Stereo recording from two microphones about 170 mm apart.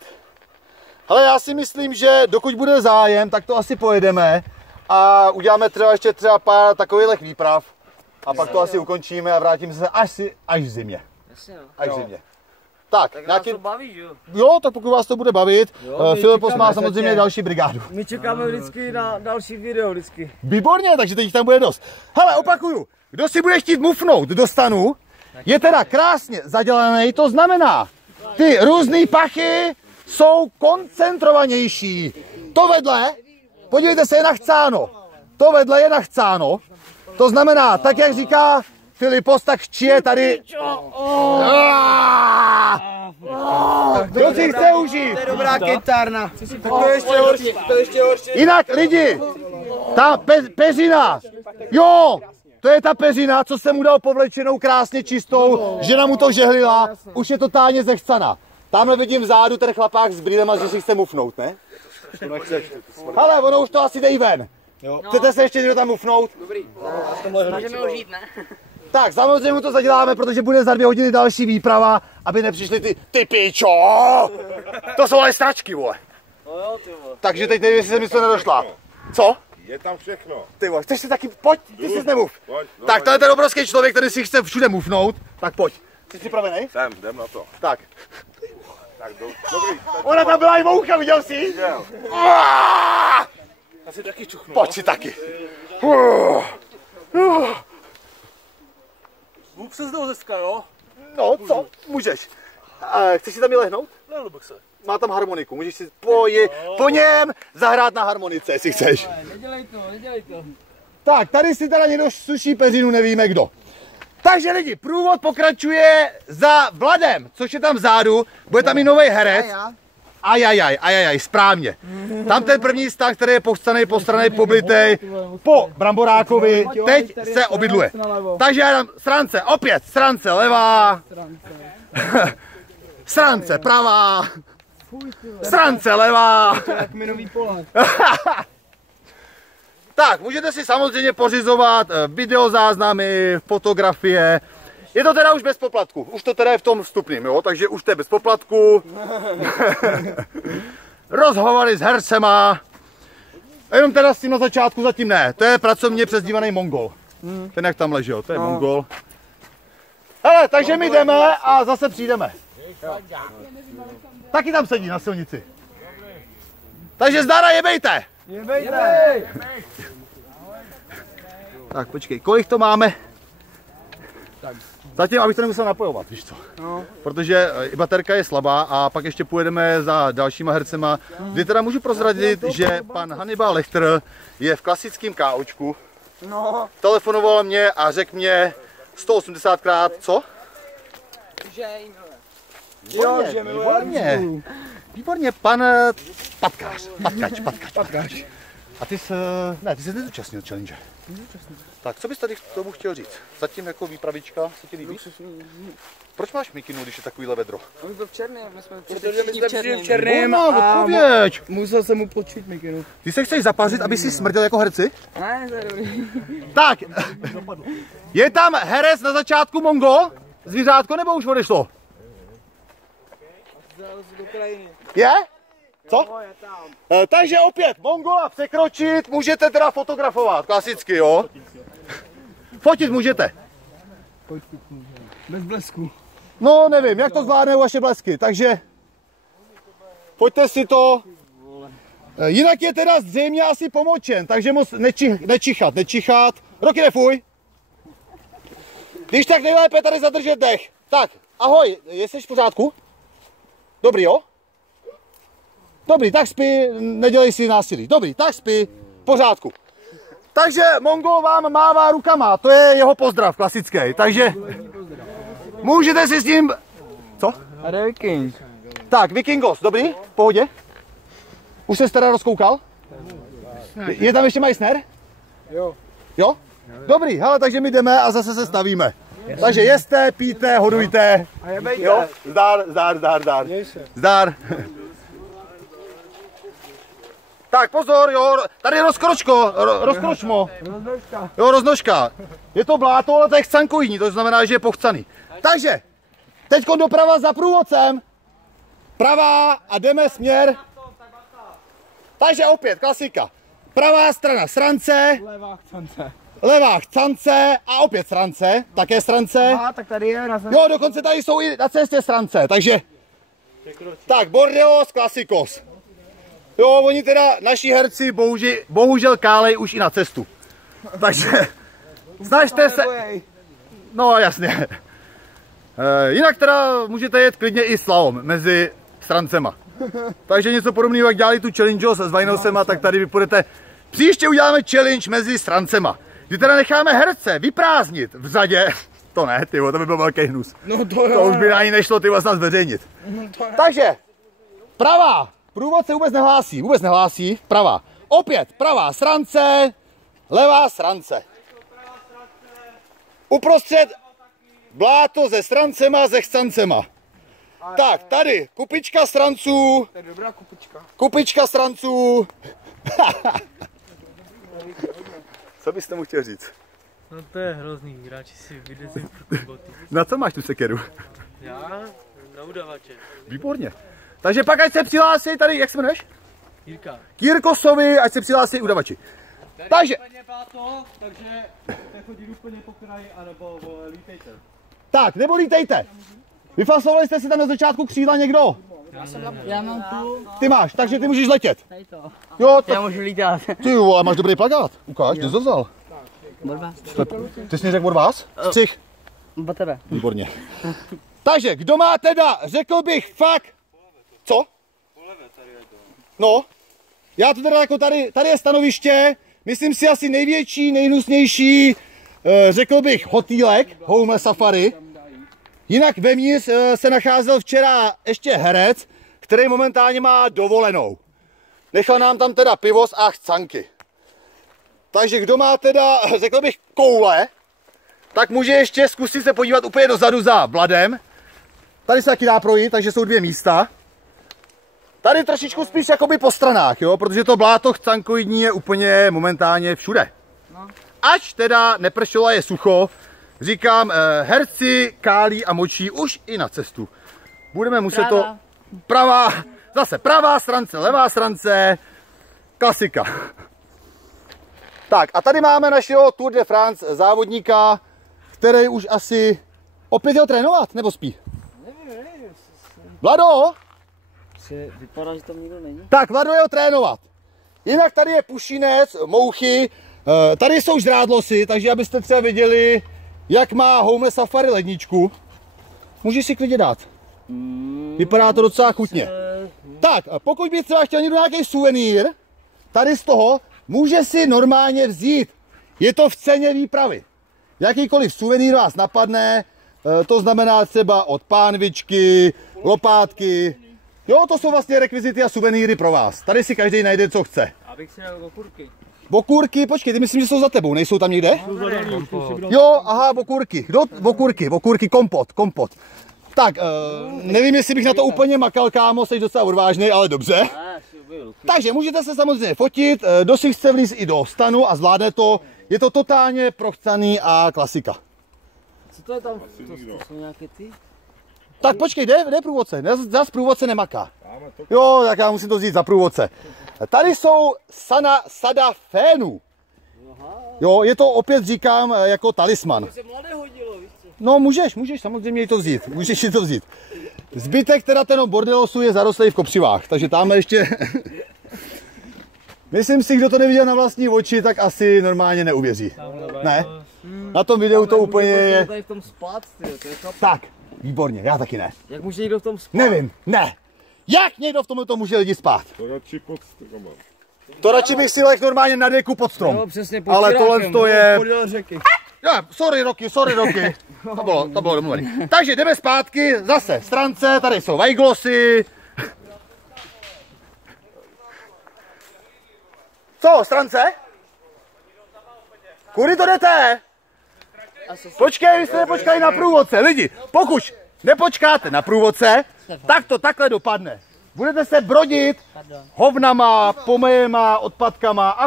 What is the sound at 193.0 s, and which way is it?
Speech, 30° right (ahead or behind).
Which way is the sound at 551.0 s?
35° right (ahead or behind).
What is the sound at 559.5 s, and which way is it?
Speech, 65° left (ahead or behind).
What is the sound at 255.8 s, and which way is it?
Speech, 35° right (ahead or behind).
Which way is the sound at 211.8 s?
65° right (ahead or behind).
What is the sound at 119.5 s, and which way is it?
Speech, 20° right (ahead or behind).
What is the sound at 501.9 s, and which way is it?
Speech, 50° left (ahead or behind).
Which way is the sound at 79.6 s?
50° right (ahead or behind).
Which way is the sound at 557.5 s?
30° right (ahead or behind).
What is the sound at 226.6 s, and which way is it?
Speech, 60° right (ahead or behind).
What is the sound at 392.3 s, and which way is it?
Speech, 25° right (ahead or behind).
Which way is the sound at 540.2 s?
65° right (ahead or behind).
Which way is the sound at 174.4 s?
30° right (ahead or behind).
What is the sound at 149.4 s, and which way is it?
Speech, 10° right (ahead or behind).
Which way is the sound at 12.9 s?
30° right (ahead or behind).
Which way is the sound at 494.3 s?
50° right (ahead or behind).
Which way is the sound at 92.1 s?
Centre (ahead or behind).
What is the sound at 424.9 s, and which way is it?
Speech, 50° right (ahead or behind).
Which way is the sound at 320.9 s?
15° right (ahead or behind).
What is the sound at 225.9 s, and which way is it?
Speech, 45° right (ahead or behind).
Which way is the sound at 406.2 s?
45° right (ahead or behind).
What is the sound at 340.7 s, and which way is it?
Speech, 65° right (ahead or behind).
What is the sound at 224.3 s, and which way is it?
Speech, 60° left (ahead or behind).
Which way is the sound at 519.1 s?
30° left (ahead or behind).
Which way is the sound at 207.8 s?
20° right (ahead or behind).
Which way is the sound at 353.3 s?
45° right (ahead or behind).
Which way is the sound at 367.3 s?
15° left (ahead or behind).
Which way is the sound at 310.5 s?
45° right (ahead or behind).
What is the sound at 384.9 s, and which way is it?
Speech, 50° right (ahead or behind).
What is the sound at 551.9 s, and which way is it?
Speech, 5° left (ahead or behind).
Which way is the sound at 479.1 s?
60° right (ahead or behind).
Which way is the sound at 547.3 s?
30° right (ahead or behind).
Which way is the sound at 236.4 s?
30° right (ahead or behind).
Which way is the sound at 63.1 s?
40° right (ahead or behind).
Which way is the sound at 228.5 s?
Centre (ahead or behind).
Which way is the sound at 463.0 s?
25° right (ahead or behind).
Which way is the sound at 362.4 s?
45° right (ahead or behind).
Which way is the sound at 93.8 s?
30° right (ahead or behind).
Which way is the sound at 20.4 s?
25° right (ahead or behind).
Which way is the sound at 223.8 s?
55° left (ahead or behind).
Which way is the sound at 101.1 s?
10° left (ahead or behind).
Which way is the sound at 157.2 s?
20° right (ahead or behind).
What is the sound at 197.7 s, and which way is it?
Speech, 70° right (ahead or behind).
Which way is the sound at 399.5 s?
10° right (ahead or behind).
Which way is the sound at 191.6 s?
Centre (ahead or behind).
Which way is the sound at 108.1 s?
35° right (ahead or behind).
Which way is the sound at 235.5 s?
65° left (ahead or behind).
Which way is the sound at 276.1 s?
35° right (ahead or behind).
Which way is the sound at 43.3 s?
15° right (ahead or behind).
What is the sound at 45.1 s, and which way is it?
A man's voice, centre (ahead or behind).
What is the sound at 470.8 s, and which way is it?
Speech, 45° right (ahead or behind).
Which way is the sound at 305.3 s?
40° left (ahead or behind).